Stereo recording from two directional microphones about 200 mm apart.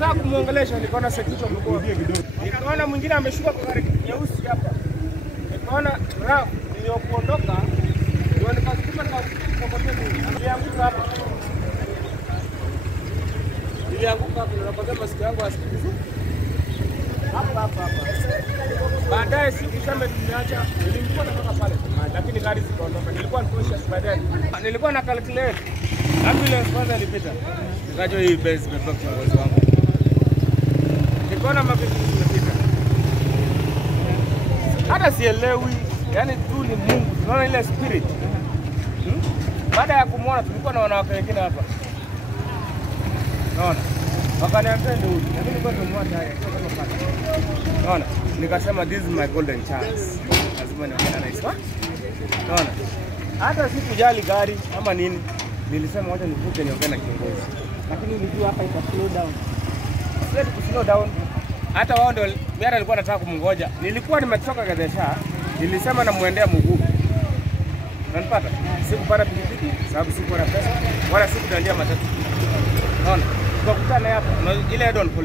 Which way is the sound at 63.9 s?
10° right (ahead or behind).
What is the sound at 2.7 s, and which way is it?
Speech, centre (ahead or behind).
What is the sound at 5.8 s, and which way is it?
Speech, 5° left (ahead or behind).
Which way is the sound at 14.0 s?
10° right (ahead or behind).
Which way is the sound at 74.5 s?
Centre (ahead or behind).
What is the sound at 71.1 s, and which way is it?
Speech, 10° right (ahead or behind).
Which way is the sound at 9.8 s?
50° right (ahead or behind).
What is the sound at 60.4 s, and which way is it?
Speech, 10° right (ahead or behind).